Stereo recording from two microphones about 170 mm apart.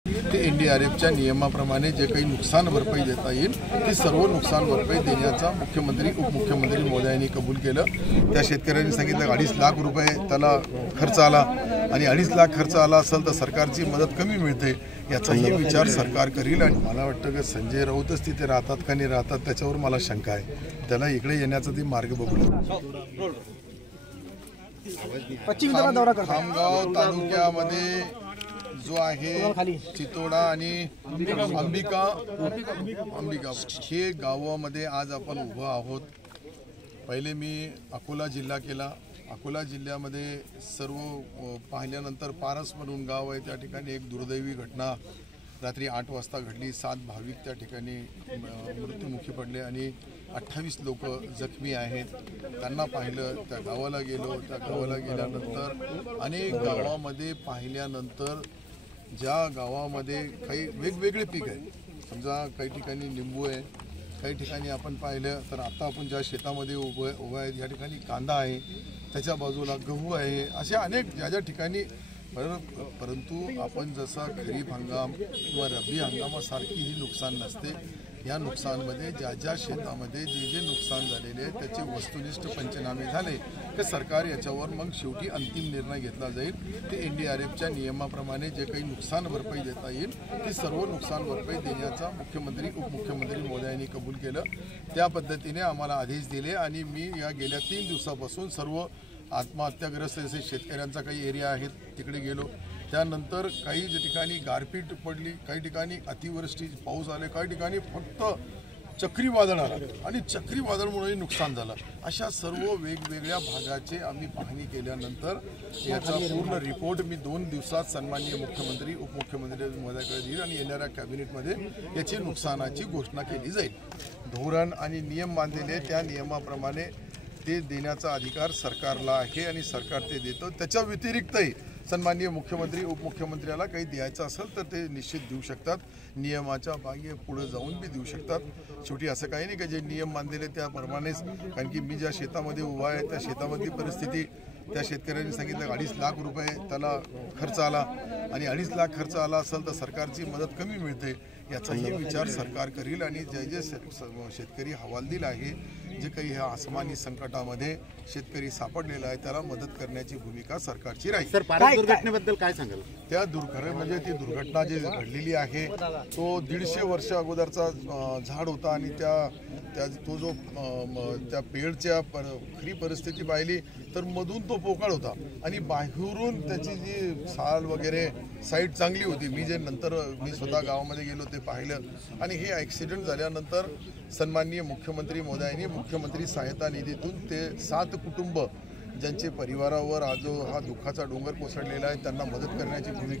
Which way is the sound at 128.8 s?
5° right (ahead or behind).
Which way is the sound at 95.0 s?
5° right (ahead or behind).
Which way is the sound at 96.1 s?
30° right (ahead or behind).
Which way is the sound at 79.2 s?
5° right (ahead or behind).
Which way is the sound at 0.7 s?
5° right (ahead or behind).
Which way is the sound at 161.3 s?
90° right.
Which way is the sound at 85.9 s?
5° right (ahead or behind).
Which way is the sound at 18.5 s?
Centre (ahead or behind).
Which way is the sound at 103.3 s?
25° right (ahead or behind).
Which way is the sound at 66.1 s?
Centre (ahead or behind).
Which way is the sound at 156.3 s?
Centre (ahead or behind).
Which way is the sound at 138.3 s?
5° left (ahead or behind).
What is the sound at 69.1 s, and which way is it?
Speech, 30° right (ahead or behind).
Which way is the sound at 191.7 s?
Centre (ahead or behind).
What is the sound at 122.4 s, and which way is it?
A man's voice, 5° right (ahead or behind).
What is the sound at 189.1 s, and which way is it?
Speech, 25° right (ahead or behind).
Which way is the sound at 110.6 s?
5° right (ahead or behind).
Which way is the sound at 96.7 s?
5° right (ahead or behind).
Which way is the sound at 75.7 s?
25° right (ahead or behind).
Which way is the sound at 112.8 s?
30° right (ahead or behind).